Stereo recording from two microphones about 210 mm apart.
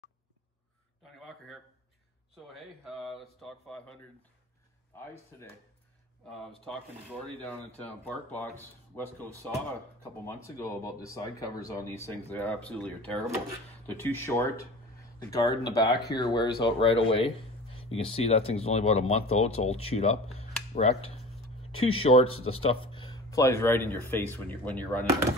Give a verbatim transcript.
Donnie Walker here. So hey, uh, let's talk five hundred eyes today. Uh, I was talking to Gordy down at uh, BarkBox West Coast Saw a couple months ago about the side covers on these things. They absolutely are terrible. They're too short. The guard in the back here wears out right away. You can see that thing's only about a month old. It's all chewed up, wrecked. Too short, so the stuff flies right in your face when you're when you're running it.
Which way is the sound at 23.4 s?
10° left (ahead or behind).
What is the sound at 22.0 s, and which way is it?
Speech, 30° left (ahead or behind).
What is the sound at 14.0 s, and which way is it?
Speech, 10° left (ahead or behind).